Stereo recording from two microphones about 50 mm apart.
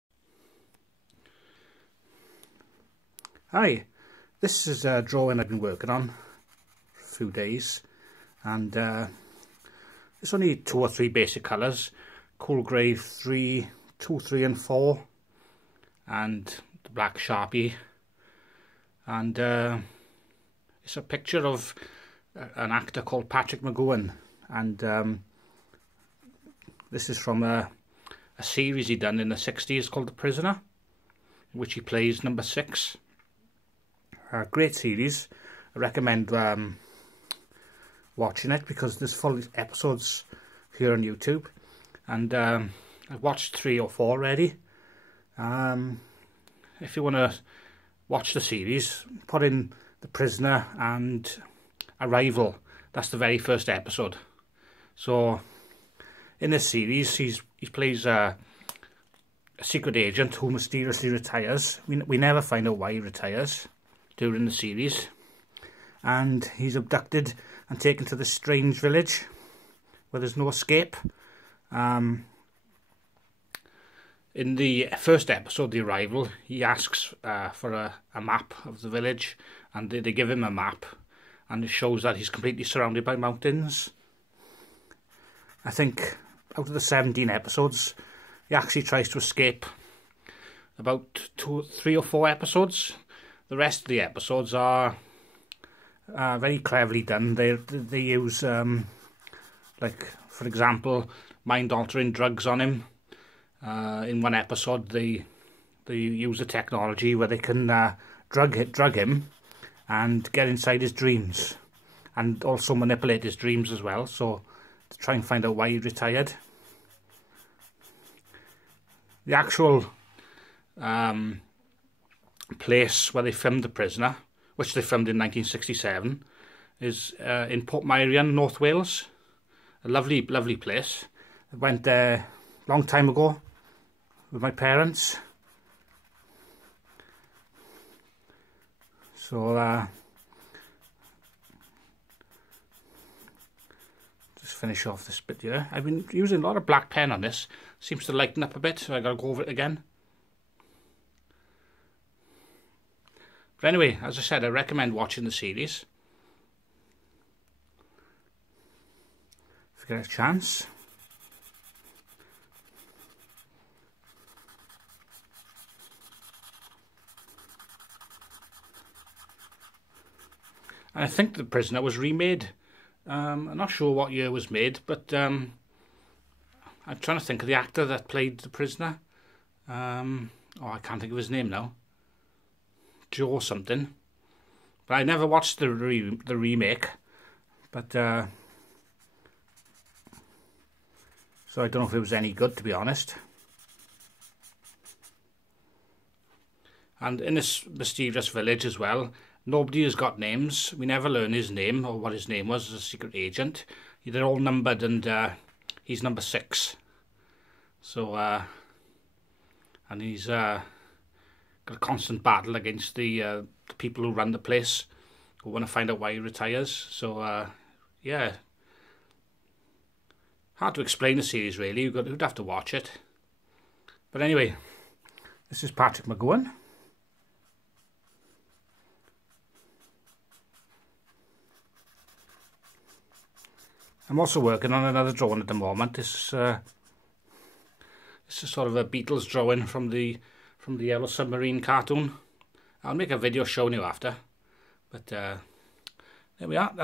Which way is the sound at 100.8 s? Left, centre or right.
Centre.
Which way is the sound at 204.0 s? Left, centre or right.
Centre.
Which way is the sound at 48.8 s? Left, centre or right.
Right.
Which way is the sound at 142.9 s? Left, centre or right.
Right.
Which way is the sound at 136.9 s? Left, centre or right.
Right.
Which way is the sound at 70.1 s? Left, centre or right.
Right.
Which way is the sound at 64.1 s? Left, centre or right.
Right.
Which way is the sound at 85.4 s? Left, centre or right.
Right.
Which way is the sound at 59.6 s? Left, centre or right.
Right.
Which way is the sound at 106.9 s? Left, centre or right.
Right.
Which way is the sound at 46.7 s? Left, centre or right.
Right.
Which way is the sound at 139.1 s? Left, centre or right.
Right.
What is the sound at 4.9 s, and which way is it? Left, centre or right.
Speech, right.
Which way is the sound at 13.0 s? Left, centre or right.
Right.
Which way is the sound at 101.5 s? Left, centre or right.
Centre.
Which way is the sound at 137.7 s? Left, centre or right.
Right.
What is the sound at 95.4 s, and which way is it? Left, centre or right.
Speech, right.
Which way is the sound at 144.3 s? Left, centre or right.
Right.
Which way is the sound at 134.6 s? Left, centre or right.
Right.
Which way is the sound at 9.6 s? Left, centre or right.
Right.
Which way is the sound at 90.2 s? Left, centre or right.
Right.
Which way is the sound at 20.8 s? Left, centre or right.
Right.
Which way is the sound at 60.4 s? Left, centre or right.
Right.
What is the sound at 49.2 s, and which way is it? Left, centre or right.
Speech, right.